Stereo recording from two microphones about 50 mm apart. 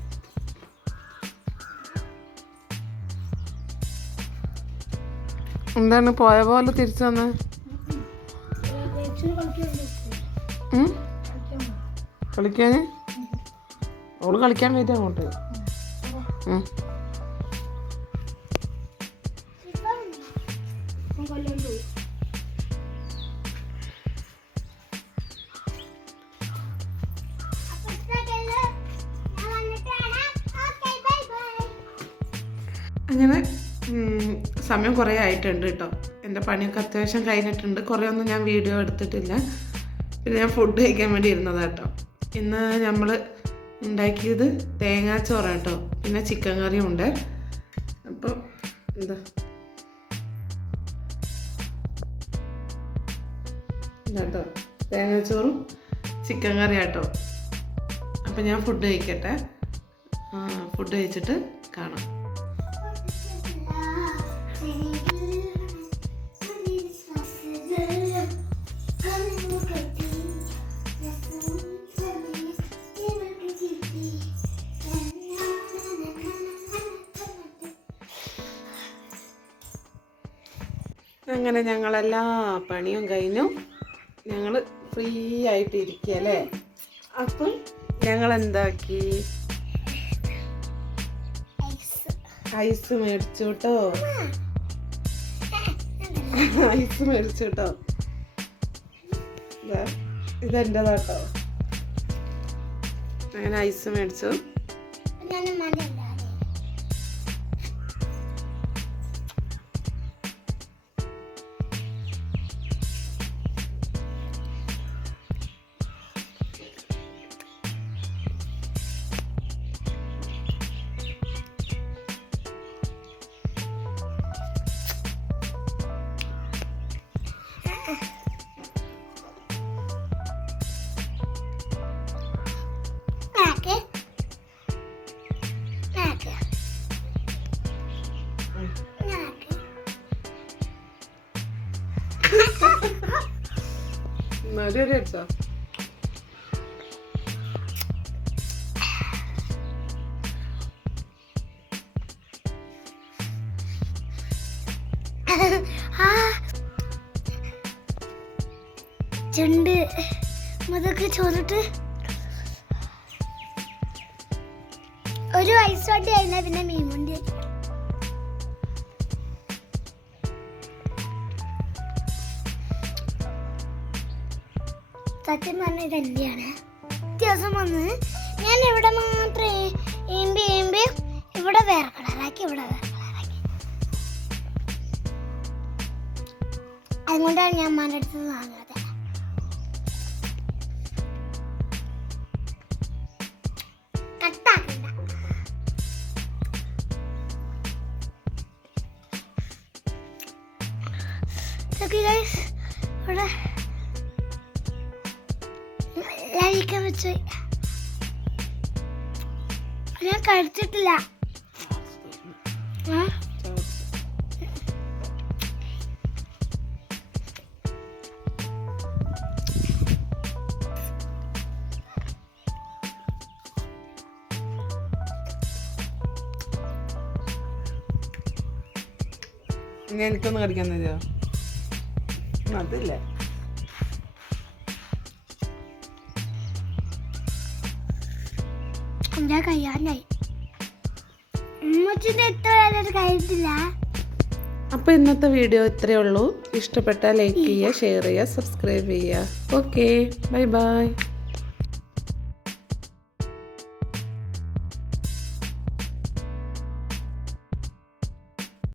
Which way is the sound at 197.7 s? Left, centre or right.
Centre.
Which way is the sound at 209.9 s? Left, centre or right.
Centre.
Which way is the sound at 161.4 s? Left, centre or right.
Right.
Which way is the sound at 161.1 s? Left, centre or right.
Centre.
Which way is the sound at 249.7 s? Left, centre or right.
Centre.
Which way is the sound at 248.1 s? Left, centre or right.
Centre.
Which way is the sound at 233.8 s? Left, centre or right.
Right.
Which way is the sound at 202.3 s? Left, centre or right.
Right.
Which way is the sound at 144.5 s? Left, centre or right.
Left.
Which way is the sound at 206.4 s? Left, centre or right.
Centre.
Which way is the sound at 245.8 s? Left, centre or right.
Centre.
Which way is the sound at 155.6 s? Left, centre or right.
Right.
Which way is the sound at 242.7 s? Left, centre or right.
Right.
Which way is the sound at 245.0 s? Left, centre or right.
Centre.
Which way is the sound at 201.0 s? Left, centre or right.
Right.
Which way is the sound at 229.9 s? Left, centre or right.
Centre.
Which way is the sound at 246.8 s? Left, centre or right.
Right.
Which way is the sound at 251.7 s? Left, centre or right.
Centre.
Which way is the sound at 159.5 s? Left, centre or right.
Right.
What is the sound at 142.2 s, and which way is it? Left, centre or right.
Chuckle, right.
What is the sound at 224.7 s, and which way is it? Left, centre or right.
Music, centre.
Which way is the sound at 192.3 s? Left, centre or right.
Centre.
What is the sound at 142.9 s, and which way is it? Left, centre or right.
Music, right.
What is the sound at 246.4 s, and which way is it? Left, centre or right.
Music, centre.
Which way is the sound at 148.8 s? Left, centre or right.
Right.